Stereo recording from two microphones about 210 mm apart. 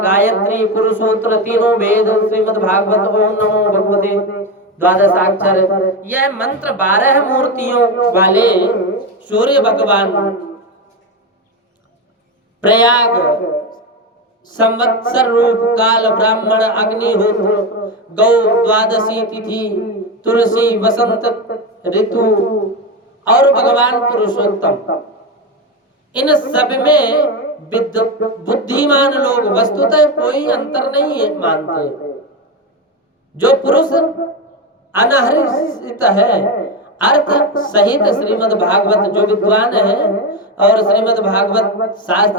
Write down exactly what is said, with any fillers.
गायत्री पुरुषोत्तर तीनों वेद श्रीमद् भागवत ओम नमो भगवते द्वादशाक्षर। यह मंत्र बारह मूर्तियों वाले सूर्य भगवान प्रयाग संवत्सर रूप काल ब्राह्मण अग्निहोत्र गौ द्वादशी तिथि तुलसी वसंत ऋतु और भगवान पुरुषोत्तम, इन सब में बुद्धिमान लोग वस्तुतः कोई अंतर नहीं है मानते। जो पुरुष अनहरित है अर्थ सहित श्रीमद् भागवत जो विद्वान है और श्रीमद् भागवत शास्त्र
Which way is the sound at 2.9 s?
60° left (ahead or behind).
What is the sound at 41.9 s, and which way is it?
A woman's voice, 20° left (ahead or behind).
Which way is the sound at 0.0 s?
10° right (ahead or behind).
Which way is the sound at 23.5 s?
20° left (ahead or behind).